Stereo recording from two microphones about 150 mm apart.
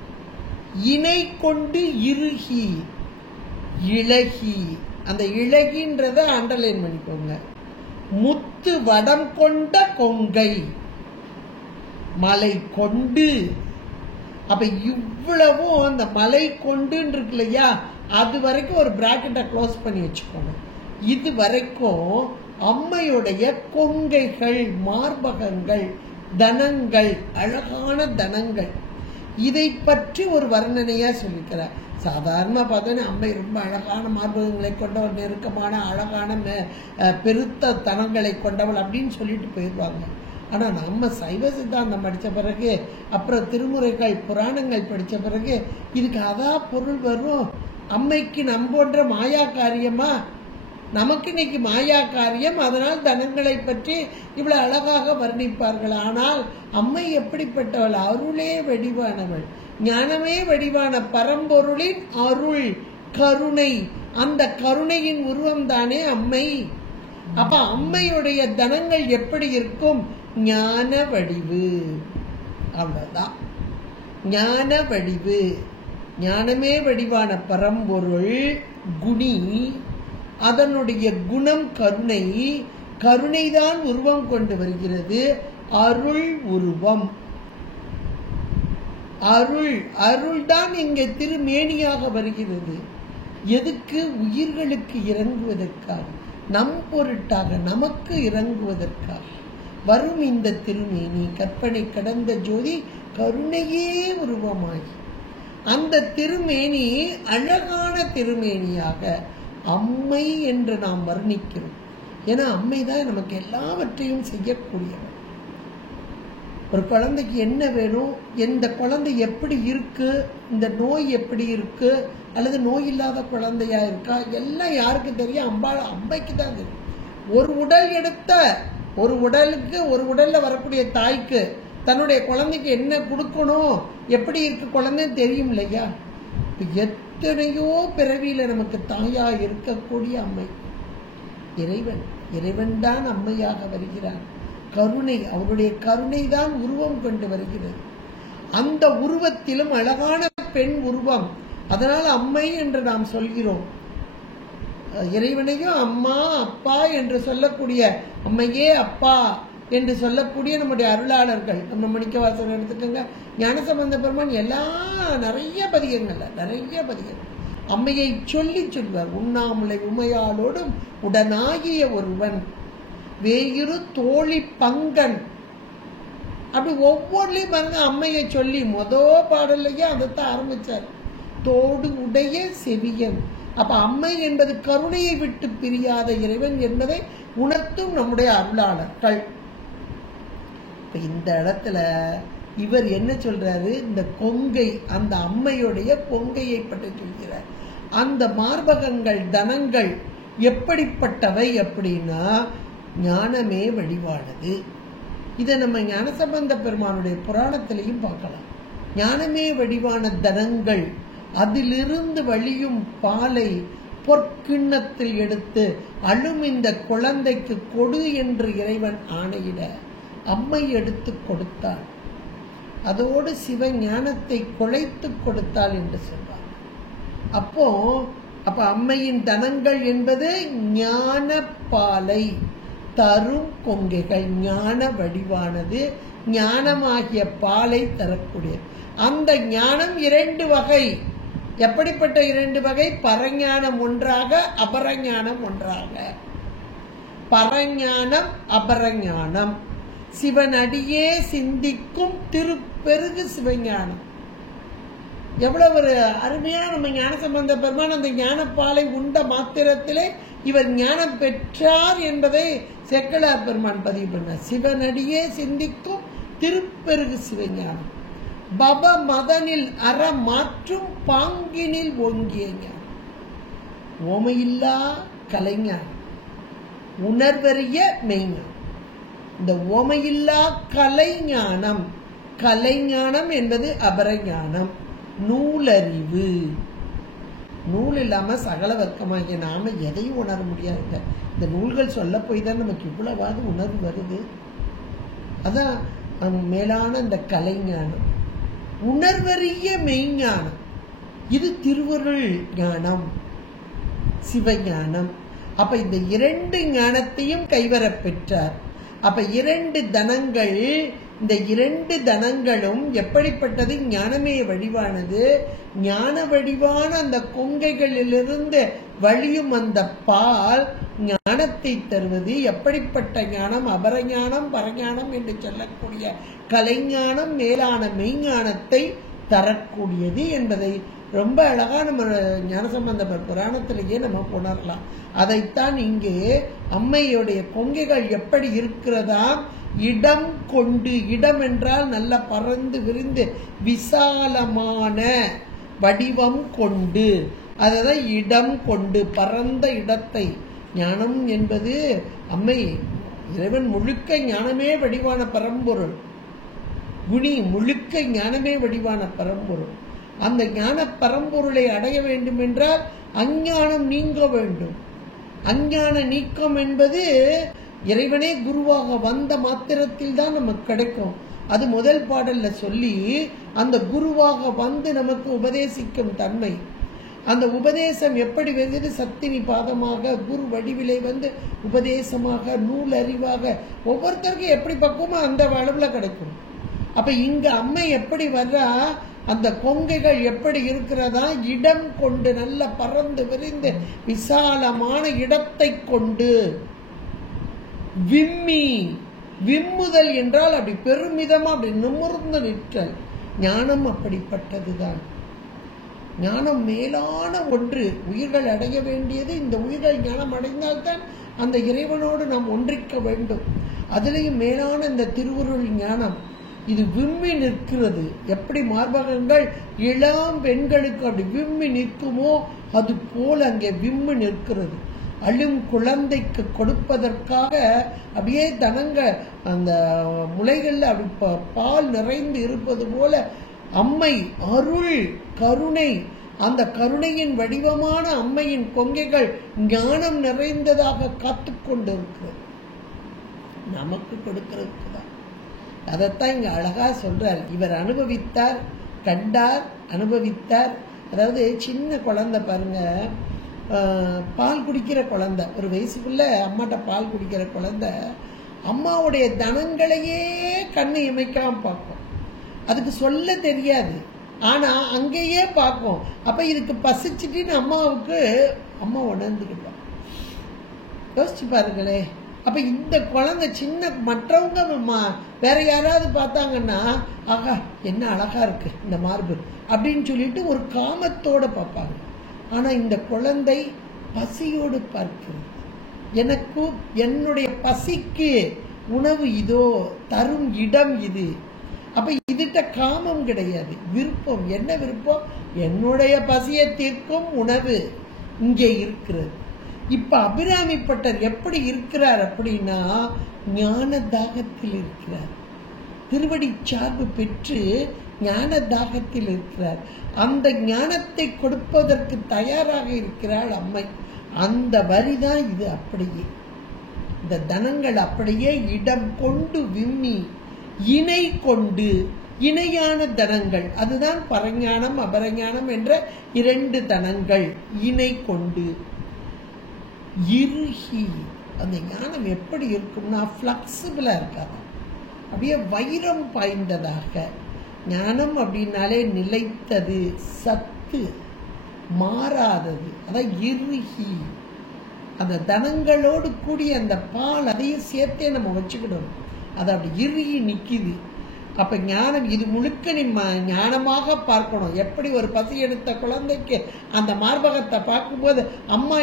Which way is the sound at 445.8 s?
75° left (ahead or behind).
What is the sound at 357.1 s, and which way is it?
A woman's voice, 70° left (ahead or behind).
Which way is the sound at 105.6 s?
75° left (ahead or behind).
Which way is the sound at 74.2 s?
75° left (ahead or behind).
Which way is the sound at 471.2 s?
70° left (ahead or behind).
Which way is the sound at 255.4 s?
70° left (ahead or behind).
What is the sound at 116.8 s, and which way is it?
A woman's voice, 75° left (ahead or behind).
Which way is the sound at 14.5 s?
75° left (ahead or behind).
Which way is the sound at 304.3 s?
70° left (ahead or behind).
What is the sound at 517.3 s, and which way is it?
A man's voice, 80° left.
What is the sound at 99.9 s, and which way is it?
A woman's voice, 75° left (ahead or behind).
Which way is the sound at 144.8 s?
70° left (ahead or behind).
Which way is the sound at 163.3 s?
75° left (ahead or behind).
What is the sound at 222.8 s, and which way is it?
Speech, 75° left (ahead or behind).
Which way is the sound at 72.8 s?
75° left (ahead or behind).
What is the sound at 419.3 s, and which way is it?
A man's voice, 70° left (ahead or behind).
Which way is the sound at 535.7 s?
70° left (ahead or behind).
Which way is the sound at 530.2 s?
70° left (ahead or behind).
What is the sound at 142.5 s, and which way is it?
Speech, 75° left (ahead or behind).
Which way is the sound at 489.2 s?
70° left (ahead or behind).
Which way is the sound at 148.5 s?
75° left (ahead or behind).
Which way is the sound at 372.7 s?
70° left (ahead or behind).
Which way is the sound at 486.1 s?
70° left (ahead or behind).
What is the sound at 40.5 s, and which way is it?
Speech, 75° left (ahead or behind).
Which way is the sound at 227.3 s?
70° left (ahead or behind).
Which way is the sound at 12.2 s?
75° left (ahead or behind).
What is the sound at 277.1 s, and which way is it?
Speech, 70° left (ahead or behind).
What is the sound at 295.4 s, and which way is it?
A woman's voice, 65° left (ahead or behind).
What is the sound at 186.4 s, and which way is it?
A woman's voice, 70° left (ahead or behind).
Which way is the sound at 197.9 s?
70° left (ahead or behind).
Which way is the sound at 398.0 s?
70° left (ahead or behind).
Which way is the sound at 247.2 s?
65° left (ahead or behind).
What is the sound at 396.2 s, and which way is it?
Speech, 65° left (ahead or behind).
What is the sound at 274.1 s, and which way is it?
Speech, 70° left (ahead or behind).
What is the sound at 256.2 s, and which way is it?
Speech, 65° left (ahead or behind).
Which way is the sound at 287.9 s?
70° left (ahead or behind).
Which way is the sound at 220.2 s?
75° left (ahead or behind).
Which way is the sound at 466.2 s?
75° left (ahead or behind).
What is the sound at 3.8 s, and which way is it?
A man's voice, 75° left (ahead or behind).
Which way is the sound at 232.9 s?
70° left (ahead or behind).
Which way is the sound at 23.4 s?
70° left (ahead or behind).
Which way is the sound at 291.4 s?
70° left (ahead or behind).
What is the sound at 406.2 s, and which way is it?
Speech, 70° left (ahead or behind).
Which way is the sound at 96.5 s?
80° left.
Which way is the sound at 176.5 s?
70° left (ahead or behind).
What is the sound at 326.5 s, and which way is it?
A woman's voice, 65° left (ahead or behind).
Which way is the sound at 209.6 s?
70° left (ahead or behind).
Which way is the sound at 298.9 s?
70° left (ahead or behind).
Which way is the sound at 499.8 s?
75° left (ahead or behind).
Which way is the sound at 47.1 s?
75° left (ahead or behind).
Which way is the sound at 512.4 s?
65° left (ahead or behind).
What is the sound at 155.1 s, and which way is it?
Speech, 70° left (ahead or behind).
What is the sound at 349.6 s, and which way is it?
A woman's voice, 70° left (ahead or behind).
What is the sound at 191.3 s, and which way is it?
A woman's voice, 80° left.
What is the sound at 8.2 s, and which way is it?
A man's voice, 70° left (ahead or behind).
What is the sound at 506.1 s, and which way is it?
A woman's voice, 80° left.